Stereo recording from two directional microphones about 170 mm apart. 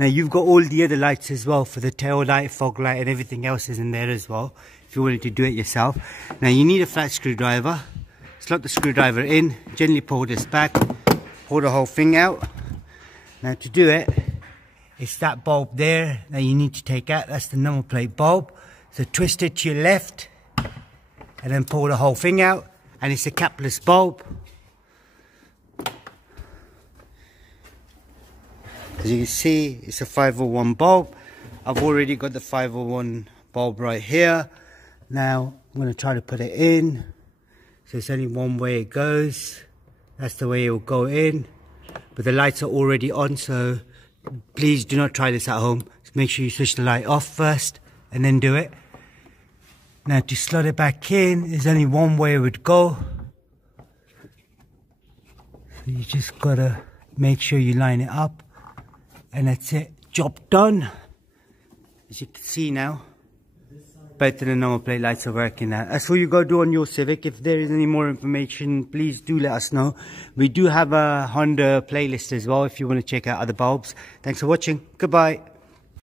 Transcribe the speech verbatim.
Now you've got all the other lights as well for the tail light, fog light and everything else is in there as well, if you wanted to do it yourself. Now you need a flat screwdriver. Slot the screwdriver in, gently pull this back, pull the whole thing out. Now to do it, it's that bulb there that you need to take out. That's the number plate bulb. So twist it to your left and then pull the whole thing out. And it's a capless bulb. As you can see, it's a five oh one bulb. I've already got the five oh one bulb right here. Now I'm going to try to put it in. So it's only one way it goes. That's the way it will go in. But the lights are already on, so please do not try this at home. Just make sure you switch the light off first and then do it. Now to slot it back in, there's only one way it would go. So you just gotta make sure you line it up. And that's it. Job done. As you can see now, both of the number plate lights are working now. That's all you gotta do on your Civic. If there is any more information, please do let us know. We do have a Honda playlist as well if you want to check out other bulbs. Thanks for watching. Goodbye.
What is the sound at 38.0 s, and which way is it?
Speech, centre (ahead or behind).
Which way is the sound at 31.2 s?
5° right (ahead or behind).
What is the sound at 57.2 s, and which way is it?
A man's voice, 10° left (ahead or behind).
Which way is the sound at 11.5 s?
Centre (ahead or behind).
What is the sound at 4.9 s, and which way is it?
Speech, 5° left (ahead or behind).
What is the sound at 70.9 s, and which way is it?
A man's voice, 15° left (ahead or behind).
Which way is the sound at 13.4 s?
25° left (ahead or behind).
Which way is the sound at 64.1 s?
Centre (ahead or behind).